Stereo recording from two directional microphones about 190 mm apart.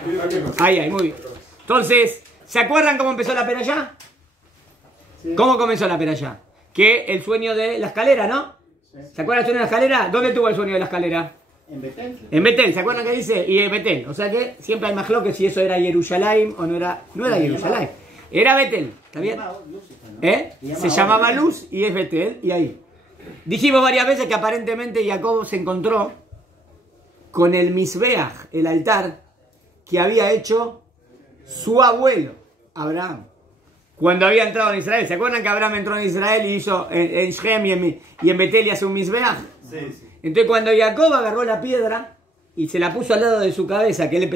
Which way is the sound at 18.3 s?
10° right (ahead or behind).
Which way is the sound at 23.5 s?
Centre (ahead or behind).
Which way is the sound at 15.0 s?
5° left (ahead or behind).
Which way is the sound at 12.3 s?
5° right (ahead or behind).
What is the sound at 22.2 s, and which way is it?
A man's voice, 10° right (ahead or behind).